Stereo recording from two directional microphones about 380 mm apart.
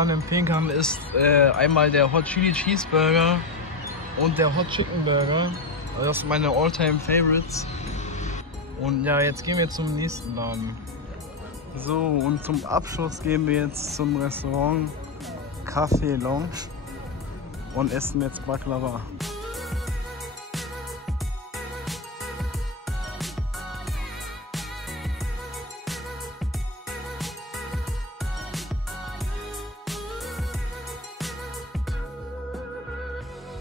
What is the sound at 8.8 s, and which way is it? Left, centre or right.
Speech, centre.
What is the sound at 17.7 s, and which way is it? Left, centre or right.
Speech, centre.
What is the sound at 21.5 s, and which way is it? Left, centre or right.
Music, centre.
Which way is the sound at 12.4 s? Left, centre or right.
Centre.